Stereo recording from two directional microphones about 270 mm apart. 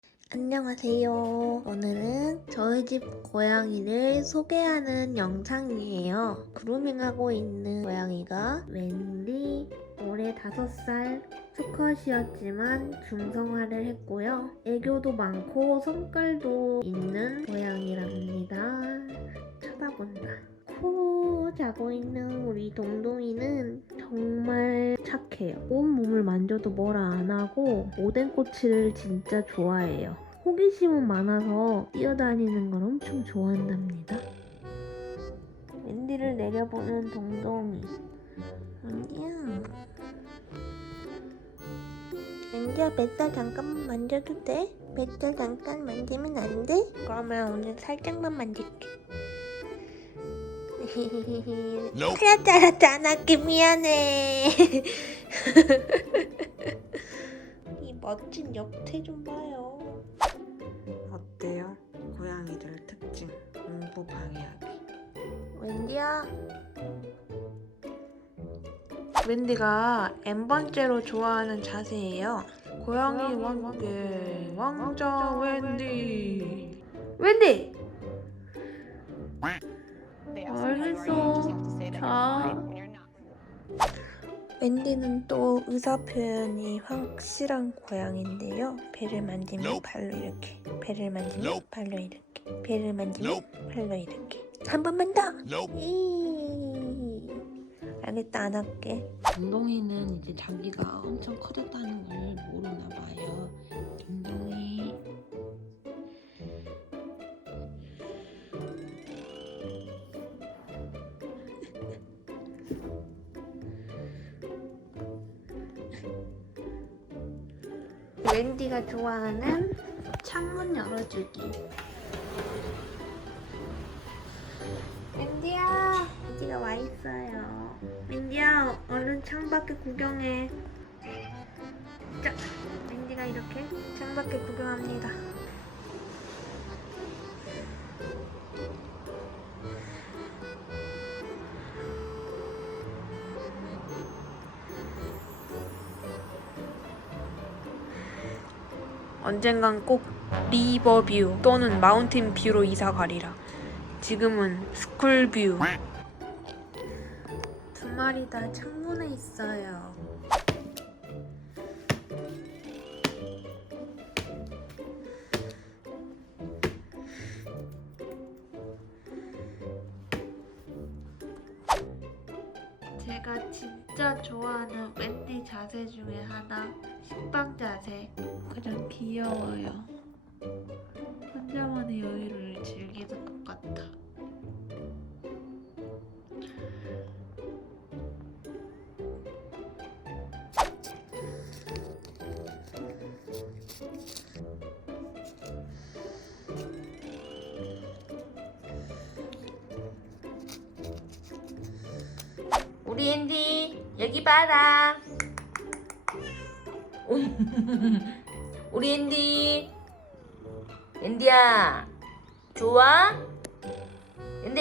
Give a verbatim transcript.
안녕하세요. 오늘은 저희 집 고양이를 소개하는 영상이에요. 그루밍하고 있는 고양이가 웬디, 올해 다섯 살 수컷이었지만 중성화를 했고요. 애교도 많고 성깔도 있는 고양이랍니다. 쳐다본다. 코 자고 있는 우리 동동이는 정말 착해요. 온몸을 만져도 뭐라 안 하고 오뎅꼬치를 진짜 좋아해요. 호기심은 많아서 뛰어다니는 걸 엄청 좋아한답니다. 웬디를 내려보는 동동이. 웬디야. 웬디야, 뱃살 잠깐만 만져도 돼? 뱃살 잠깐 만지면 안 돼? 그러면 오늘 살짝만 만질게. 알았다 알았다 안 할게. 미안해. 이 멋진 역태 좀 봐요. 어때요? 고양이들 특징 공부 방해하기. 웬디야, 웬디가 N번째로 좋아하는 자세예요. 고양이 왕개 왕자 웬디. 웬디! 알겠어. 자. 웬디는 또 의사 표현이 확실한 고양인데요. 배를 만지면 발로 이렇게, 배를 만지면 발로 이렇게, 배를 만지면 발로 이렇게. 한 번만 더. 알겠다, 안 할게. 동동이는 이제 자기가 엄청 커졌다는 걸 모르나 봐요. 동동이. 웬디가 좋아하는 창문 열어주기. 웬디야, 웬디가 와 있어요. 웬디야, 얼른 창밖에 구경해. 자, 웬디가 이렇게 창밖에 구경합니다. 언젠간 꼭 리버뷰 또는 마운틴뷰로 이사 가리라. 지금은 스쿨뷰. 두 마리 다 창문에 있어요. 제가 진짜 좋아하는 웬디 자세 중에 하나, 식빵 자세. 가장 귀여워요. 혼자만의 여유를 즐기는 것 같아. 우리 앤디 여기 봐라. 우리 앤디. 앤디야 좋아?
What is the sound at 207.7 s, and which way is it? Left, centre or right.
Chuckle, centre.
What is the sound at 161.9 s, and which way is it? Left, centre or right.
Music, centre.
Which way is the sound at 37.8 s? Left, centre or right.
Centre.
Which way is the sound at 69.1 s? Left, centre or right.
Centre.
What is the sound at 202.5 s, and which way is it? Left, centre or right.
Music, centre.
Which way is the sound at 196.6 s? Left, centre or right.
Centre.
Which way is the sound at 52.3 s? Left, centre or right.
Centre.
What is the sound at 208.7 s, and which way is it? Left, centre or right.
Music, centre.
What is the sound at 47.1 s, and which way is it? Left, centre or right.
Speech, centre.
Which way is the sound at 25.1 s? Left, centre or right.
Right.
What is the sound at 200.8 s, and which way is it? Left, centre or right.
Music, centre.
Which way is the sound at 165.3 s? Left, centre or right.
Centre.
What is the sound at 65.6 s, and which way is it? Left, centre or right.
Music, centre.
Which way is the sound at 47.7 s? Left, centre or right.
Centre.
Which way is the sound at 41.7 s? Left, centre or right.
Centre.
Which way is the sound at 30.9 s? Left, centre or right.
Right.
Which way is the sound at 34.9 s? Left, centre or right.
Centre.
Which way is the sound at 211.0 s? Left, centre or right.
Centre.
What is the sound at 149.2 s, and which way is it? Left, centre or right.
Speech, centre.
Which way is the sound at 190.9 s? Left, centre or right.
Centre.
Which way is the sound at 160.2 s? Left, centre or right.
Centre.